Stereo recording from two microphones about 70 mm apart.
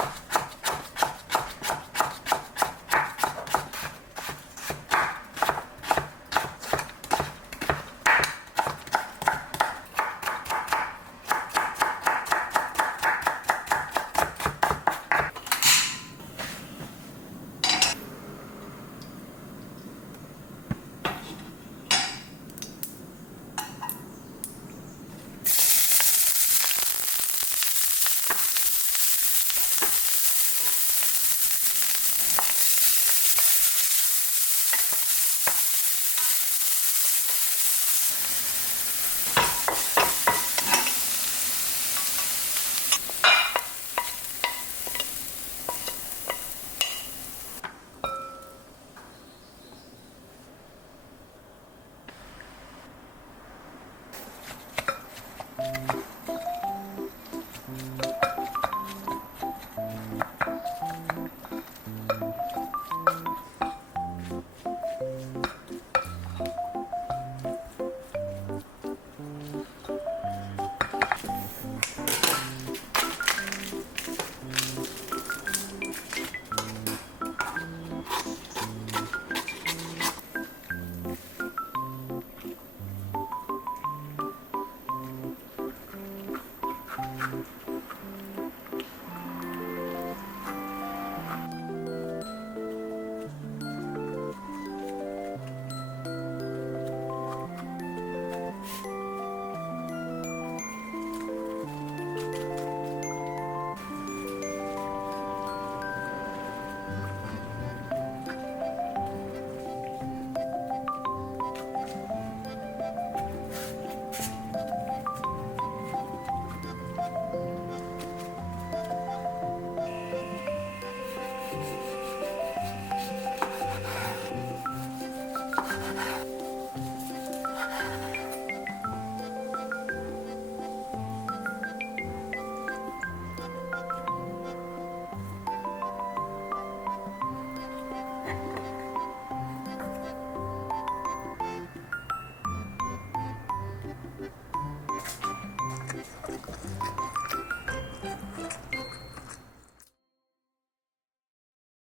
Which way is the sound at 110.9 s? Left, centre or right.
Centre.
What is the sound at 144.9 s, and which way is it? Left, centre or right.
Music, centre.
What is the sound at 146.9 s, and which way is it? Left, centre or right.
Music, centre.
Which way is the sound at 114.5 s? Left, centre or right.
Centre.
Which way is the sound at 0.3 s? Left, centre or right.
Centre.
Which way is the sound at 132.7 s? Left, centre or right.
Centre.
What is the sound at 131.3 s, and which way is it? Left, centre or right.
Music, centre.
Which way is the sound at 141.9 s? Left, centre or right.
Centre.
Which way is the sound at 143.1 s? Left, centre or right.
Centre.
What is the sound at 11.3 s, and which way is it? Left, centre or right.
Chopping, centre.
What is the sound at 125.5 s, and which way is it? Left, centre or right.
Music, centre.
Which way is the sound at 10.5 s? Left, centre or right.
Right.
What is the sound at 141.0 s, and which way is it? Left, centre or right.
Music, centre.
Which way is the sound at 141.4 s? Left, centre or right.
Centre.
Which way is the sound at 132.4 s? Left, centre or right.
Right.